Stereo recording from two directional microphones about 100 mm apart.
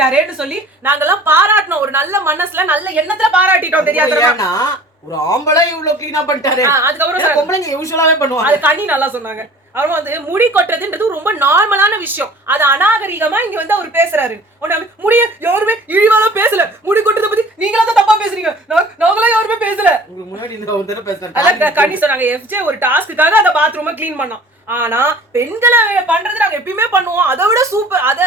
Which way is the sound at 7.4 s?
30° left (ahead or behind).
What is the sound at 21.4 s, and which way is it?
A woman's voice, 20° right (ahead or behind).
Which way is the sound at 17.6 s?
10° right (ahead or behind).